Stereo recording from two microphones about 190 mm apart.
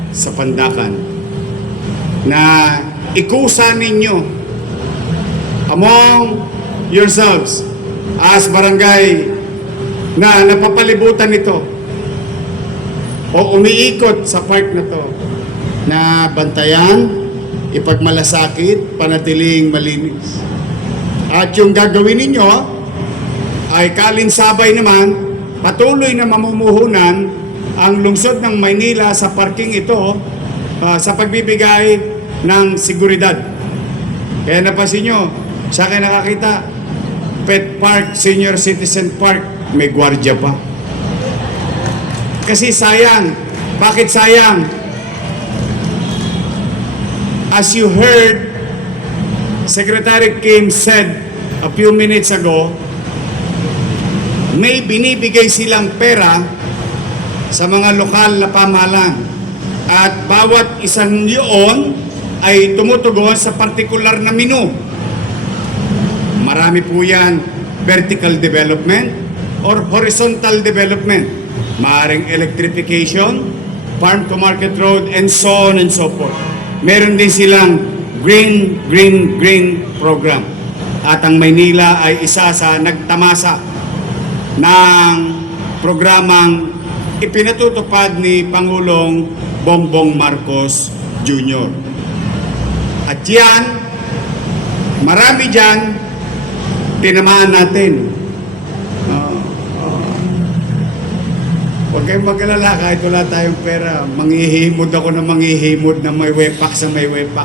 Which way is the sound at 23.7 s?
40° right (ahead or behind).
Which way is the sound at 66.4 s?
45° right (ahead or behind).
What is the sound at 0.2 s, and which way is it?
A man's voice, 45° right (ahead or behind).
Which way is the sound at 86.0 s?
40° right (ahead or behind).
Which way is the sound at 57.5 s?
40° right (ahead or behind).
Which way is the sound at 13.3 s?
40° right (ahead or behind).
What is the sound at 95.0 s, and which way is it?
A man's voice, 45° right (ahead or behind).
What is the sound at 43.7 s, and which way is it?
A man's voice, 40° right (ahead or behind).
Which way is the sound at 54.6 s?
40° right (ahead or behind).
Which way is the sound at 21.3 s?
45° right (ahead or behind).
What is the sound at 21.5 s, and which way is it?
A man's voice, 40° right (ahead or behind).